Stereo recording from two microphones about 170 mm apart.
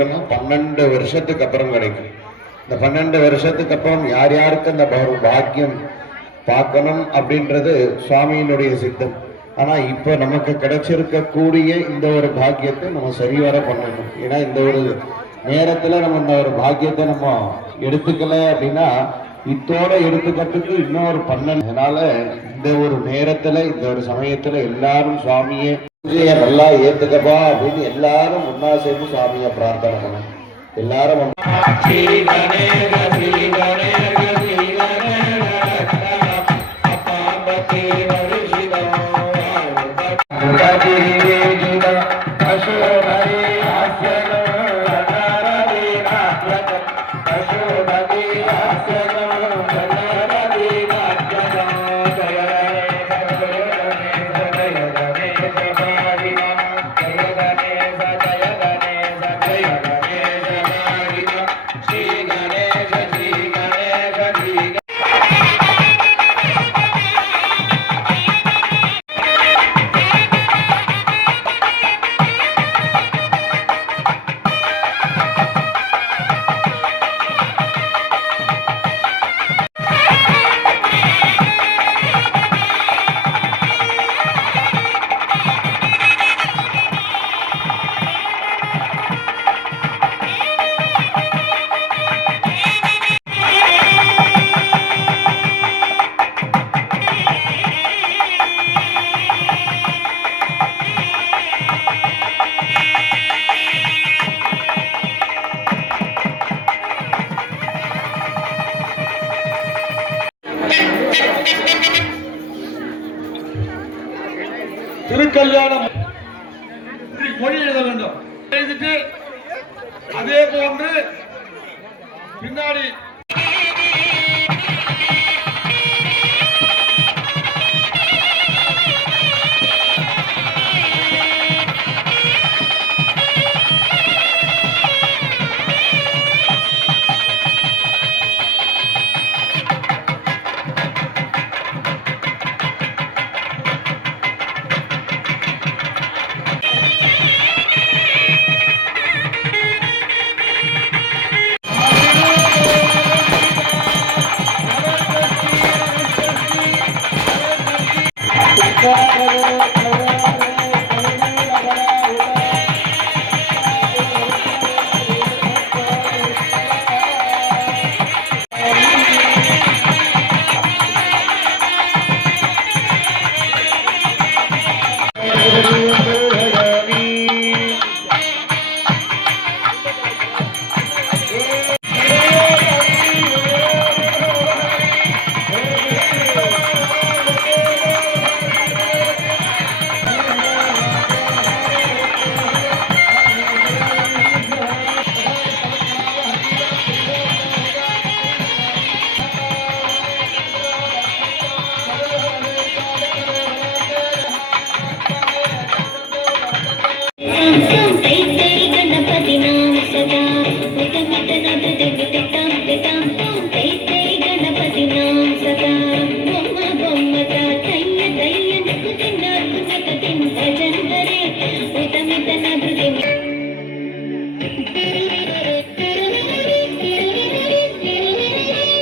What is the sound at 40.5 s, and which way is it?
Music, centre (ahead or behind).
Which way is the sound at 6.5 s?
75° left (ahead or behind).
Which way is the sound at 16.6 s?
30° left (ahead or behind).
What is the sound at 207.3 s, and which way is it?
Music, 35° left (ahead or behind).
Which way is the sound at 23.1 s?
Centre (ahead or behind).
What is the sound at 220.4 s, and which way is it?
Music, 40° left (ahead or behind).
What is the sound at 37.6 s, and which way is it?
Music, 20° left (ahead or behind).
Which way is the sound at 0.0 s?
70° left (ahead or behind).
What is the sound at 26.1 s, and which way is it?
A man's voice, 15° left (ahead or behind).